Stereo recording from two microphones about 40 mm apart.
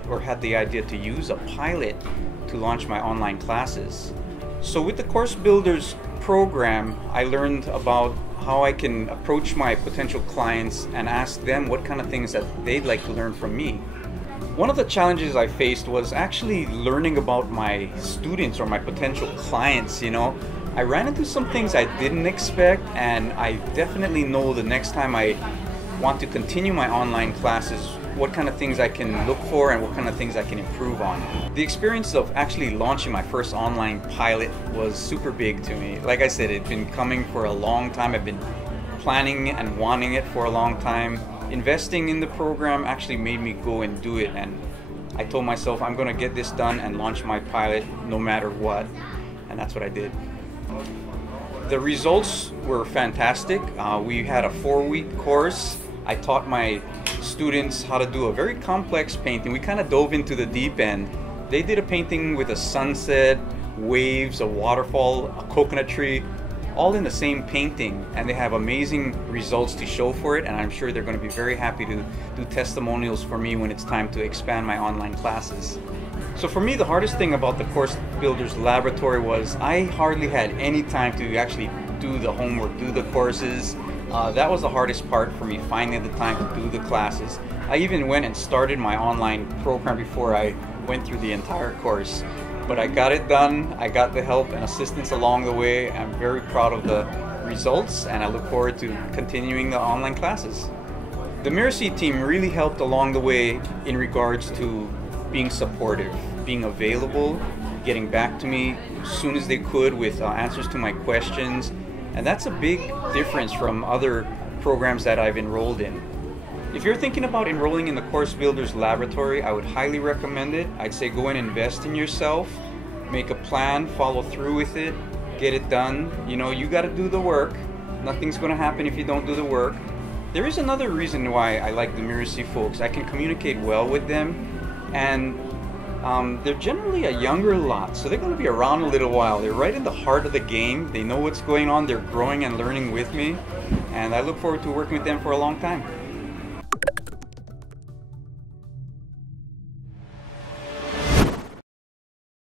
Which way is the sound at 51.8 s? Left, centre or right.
Centre.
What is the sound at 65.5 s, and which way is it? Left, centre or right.
Speech, centre.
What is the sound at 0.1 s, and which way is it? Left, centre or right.
Speech, centre.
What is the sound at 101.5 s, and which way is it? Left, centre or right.
Speech, centre.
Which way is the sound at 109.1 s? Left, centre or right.
Centre.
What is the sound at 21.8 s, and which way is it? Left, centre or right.
Speech, centre.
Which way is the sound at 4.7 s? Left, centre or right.
Centre.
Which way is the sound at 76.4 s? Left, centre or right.
Centre.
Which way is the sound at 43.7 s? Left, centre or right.
Centre.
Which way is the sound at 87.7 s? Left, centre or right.
Centre.